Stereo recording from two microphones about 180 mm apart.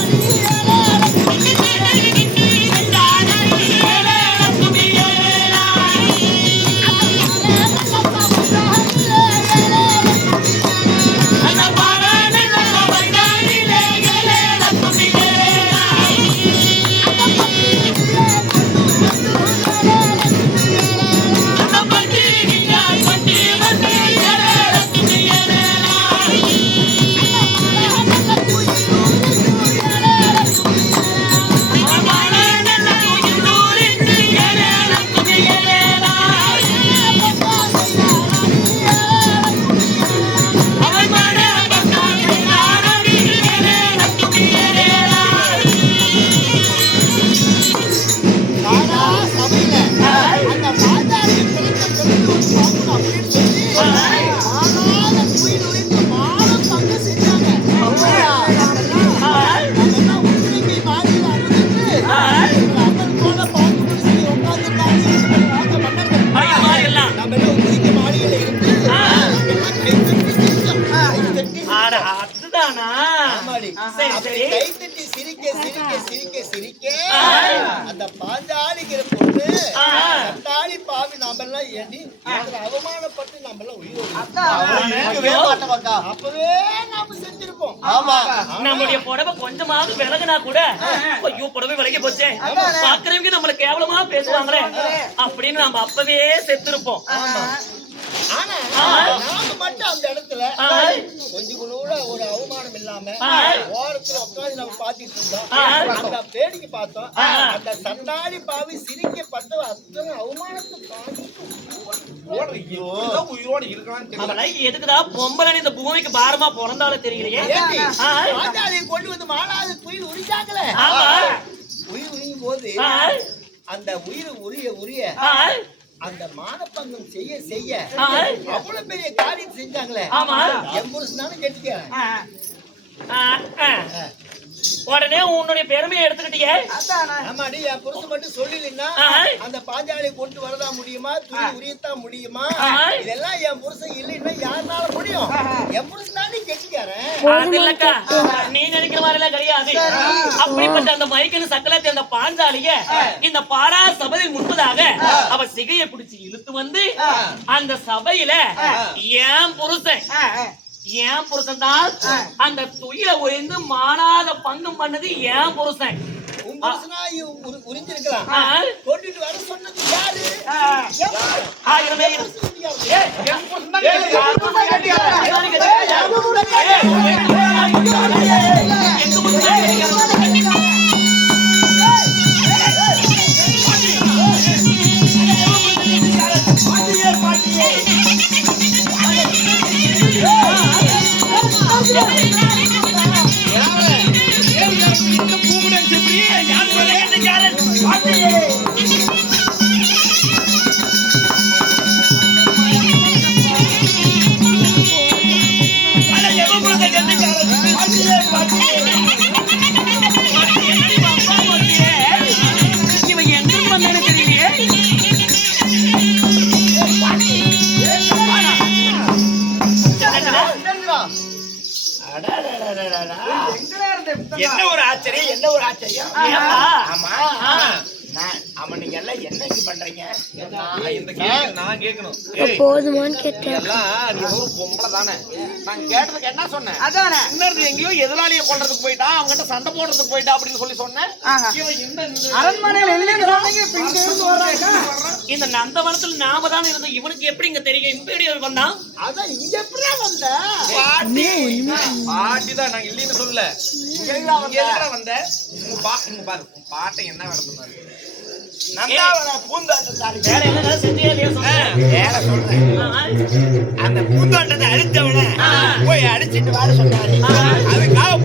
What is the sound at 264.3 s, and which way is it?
Speech, 10° left (ahead or behind).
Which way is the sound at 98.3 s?
Centre (ahead or behind).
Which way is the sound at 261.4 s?
Centre (ahead or behind).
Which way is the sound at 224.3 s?
Centre (ahead or behind).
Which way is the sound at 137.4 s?
5° left (ahead or behind).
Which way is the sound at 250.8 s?
15° left (ahead or behind).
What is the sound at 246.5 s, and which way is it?
Speech, 15° right (ahead or behind).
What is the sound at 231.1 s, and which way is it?
Speech, 5° right (ahead or behind).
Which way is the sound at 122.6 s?
10° left (ahead or behind).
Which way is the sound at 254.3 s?
15° left (ahead or behind).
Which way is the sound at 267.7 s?
5° left (ahead or behind).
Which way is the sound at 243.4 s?
20° right (ahead or behind).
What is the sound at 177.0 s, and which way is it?
A woman's voice, 20° left (ahead or behind).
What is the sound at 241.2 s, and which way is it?
Speech, centre (ahead or behind).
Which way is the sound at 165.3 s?
10° left (ahead or behind).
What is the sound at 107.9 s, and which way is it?
Speech, 5° left (ahead or behind).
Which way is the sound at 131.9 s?
20° left (ahead or behind).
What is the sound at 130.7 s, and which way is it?
Speech, 5° left (ahead or behind).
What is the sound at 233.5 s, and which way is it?
Speech, 15° right (ahead or behind).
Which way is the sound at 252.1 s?
5° left (ahead or behind).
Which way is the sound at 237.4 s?
20° right (ahead or behind).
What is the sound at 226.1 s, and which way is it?
Speech, 10° left (ahead or behind).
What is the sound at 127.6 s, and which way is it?
A man's voice, 10° left (ahead or behind).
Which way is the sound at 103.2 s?
10° left (ahead or behind).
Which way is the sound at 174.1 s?
15° left (ahead or behind).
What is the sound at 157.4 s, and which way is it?
A woman's voice, 10° left (ahead or behind).